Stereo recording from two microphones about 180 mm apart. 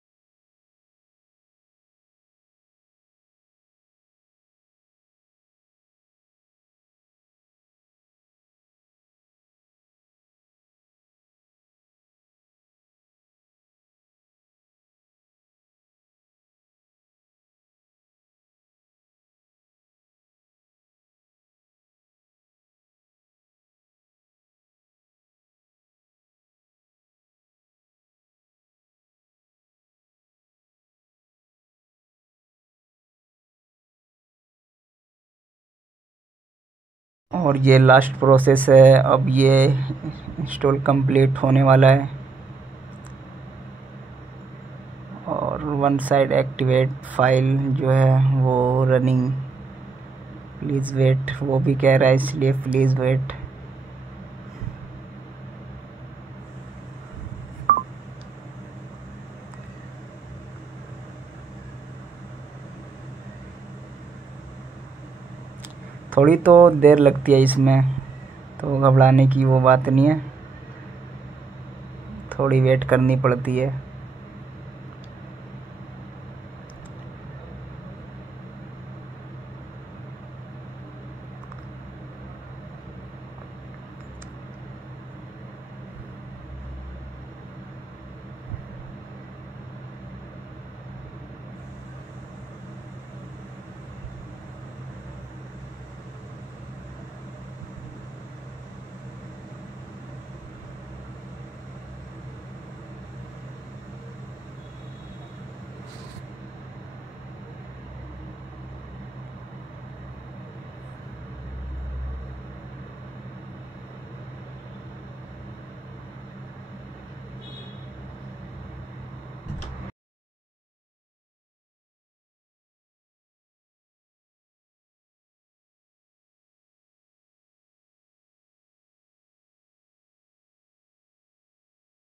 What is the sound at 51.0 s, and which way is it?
Speech, 45° right (ahead or behind).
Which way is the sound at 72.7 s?
5° right (ahead or behind).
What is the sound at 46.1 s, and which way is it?
Speech, 45° right (ahead or behind).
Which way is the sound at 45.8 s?
5° right (ahead or behind).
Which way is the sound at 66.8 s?
50° right (ahead or behind).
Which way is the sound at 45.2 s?
25° right (ahead or behind).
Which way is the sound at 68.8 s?
10° right (ahead or behind).